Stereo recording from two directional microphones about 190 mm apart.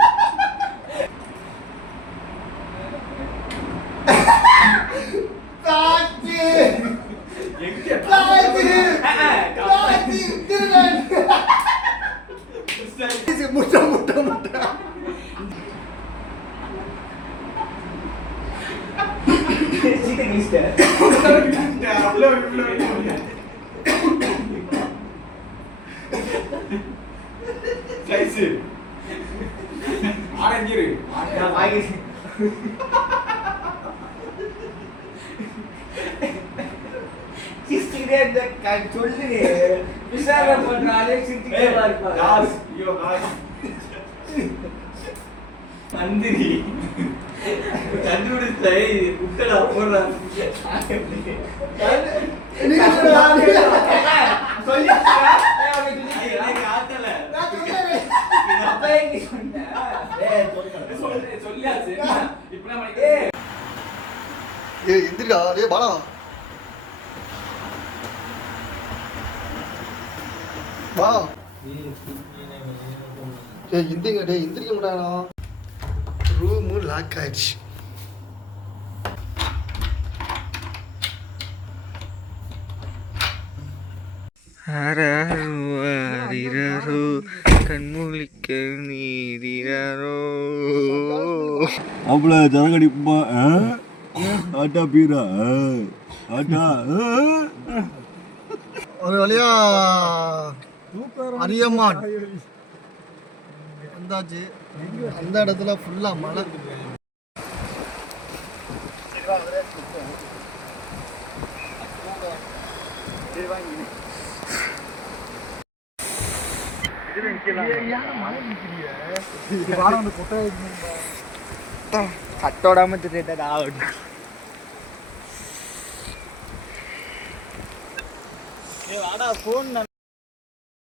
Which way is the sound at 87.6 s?
Centre (ahead or behind).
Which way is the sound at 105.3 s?
45° right (ahead or behind).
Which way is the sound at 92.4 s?
45° left (ahead or behind).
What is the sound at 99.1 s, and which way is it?
Speech, 15° right (ahead or behind).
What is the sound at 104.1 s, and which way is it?
Speech, 20° right (ahead or behind).